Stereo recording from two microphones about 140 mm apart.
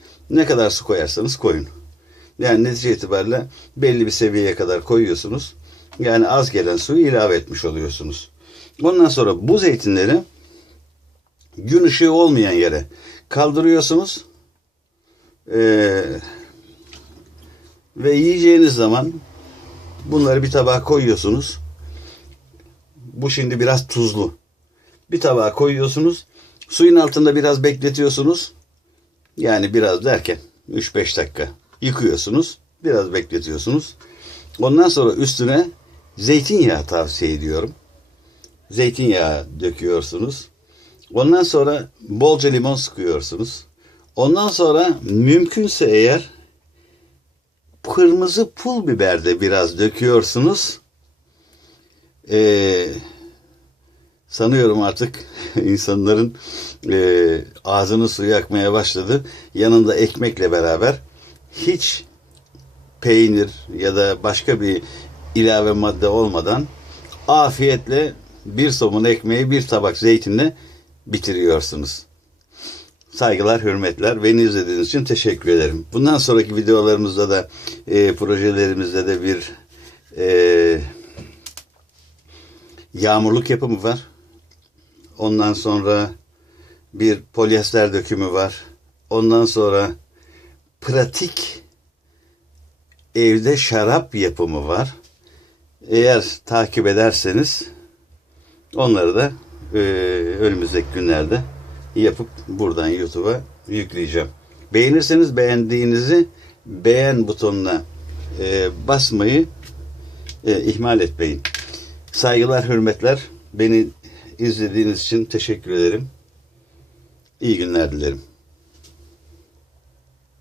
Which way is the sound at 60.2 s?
25° left (ahead or behind).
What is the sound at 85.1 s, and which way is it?
Speech, 20° left (ahead or behind).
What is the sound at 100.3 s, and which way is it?
A man's voice, 10° left (ahead or behind).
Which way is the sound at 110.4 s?
25° left (ahead or behind).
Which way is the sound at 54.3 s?
25° left (ahead or behind).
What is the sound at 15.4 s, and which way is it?
Speech, 25° left (ahead or behind).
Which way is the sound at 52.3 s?
30° left (ahead or behind).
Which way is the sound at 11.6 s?
30° left (ahead or behind).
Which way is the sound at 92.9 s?
25° left (ahead or behind).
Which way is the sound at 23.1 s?
15° left (ahead or behind).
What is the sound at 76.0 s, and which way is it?
A man's voice, 25° left (ahead or behind).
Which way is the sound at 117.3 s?
25° left (ahead or behind).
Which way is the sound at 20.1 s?
25° left (ahead or behind).